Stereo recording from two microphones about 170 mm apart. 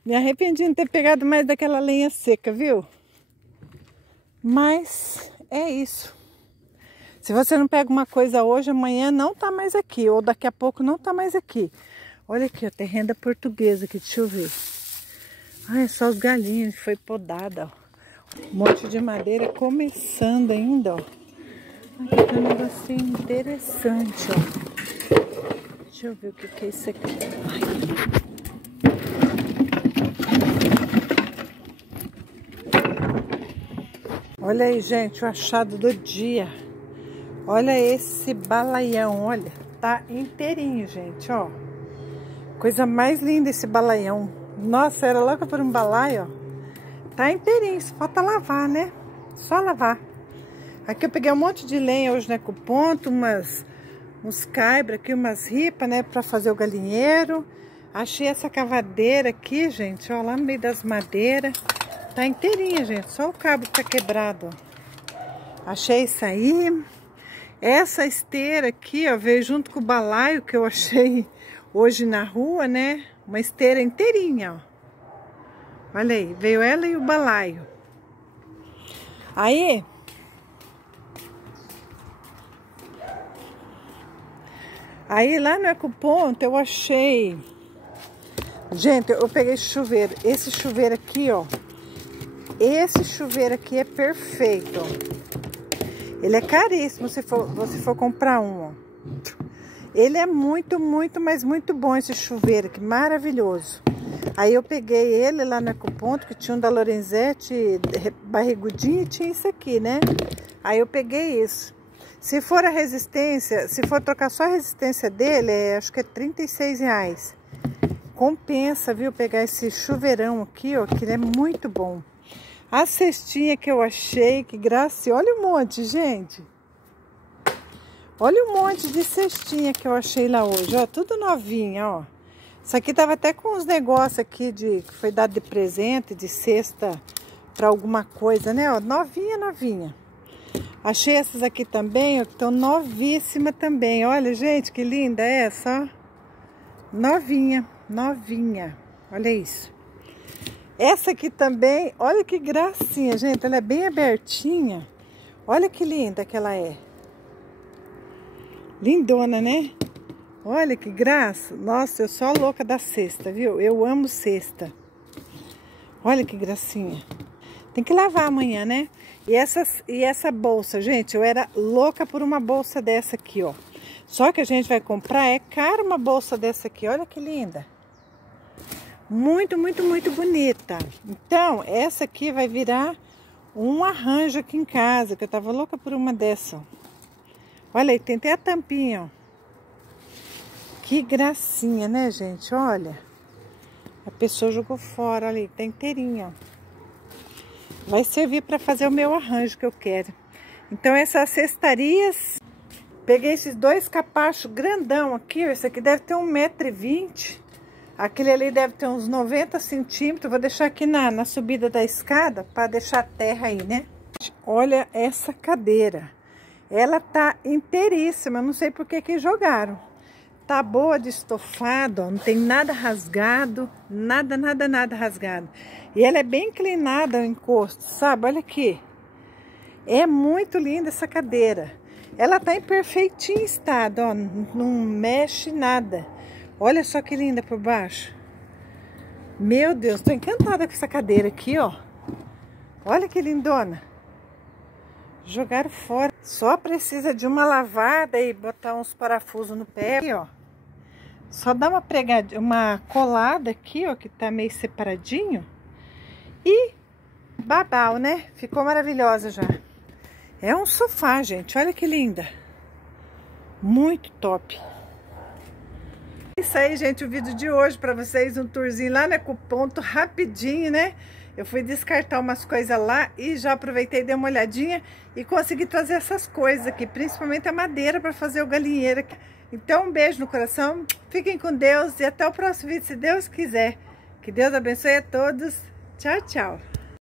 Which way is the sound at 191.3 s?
30° right (ahead or behind).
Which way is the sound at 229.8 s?
10° right (ahead or behind).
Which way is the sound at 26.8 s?
Centre (ahead or behind).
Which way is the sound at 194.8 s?
10° right (ahead or behind).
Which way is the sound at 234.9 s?
5° right (ahead or behind).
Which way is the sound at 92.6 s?
25° right (ahead or behind).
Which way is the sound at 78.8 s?
35° right (ahead or behind).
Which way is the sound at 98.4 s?
5° right (ahead or behind).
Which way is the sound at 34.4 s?
15° right (ahead or behind).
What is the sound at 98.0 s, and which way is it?
Speech, 20° right (ahead or behind).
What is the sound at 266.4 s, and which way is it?
Speech, centre (ahead or behind).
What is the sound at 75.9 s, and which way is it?
Speech, 5° right (ahead or behind).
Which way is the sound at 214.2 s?
10° right (ahead or behind).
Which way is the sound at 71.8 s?
20° right (ahead or behind).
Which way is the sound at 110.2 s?
25° right (ahead or behind).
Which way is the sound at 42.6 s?
10° right (ahead or behind).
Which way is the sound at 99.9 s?
25° right (ahead or behind).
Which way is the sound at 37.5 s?
10° right (ahead or behind).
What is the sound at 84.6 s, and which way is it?
A woman's voice, 20° right (ahead or behind).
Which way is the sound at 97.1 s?
25° right (ahead or behind).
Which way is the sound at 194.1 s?
30° right (ahead or behind).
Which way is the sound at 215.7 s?
10° right (ahead or behind).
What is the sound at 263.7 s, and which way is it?
Speech, 40° right (ahead or behind).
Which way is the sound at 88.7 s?
20° right (ahead or behind).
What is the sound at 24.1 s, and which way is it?
Speech, 15° right (ahead or behind).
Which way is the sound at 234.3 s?
25° right (ahead or behind).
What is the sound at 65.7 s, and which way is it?
Speech, centre (ahead or behind).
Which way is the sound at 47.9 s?
5° right (ahead or behind).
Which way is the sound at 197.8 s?
30° right (ahead or behind).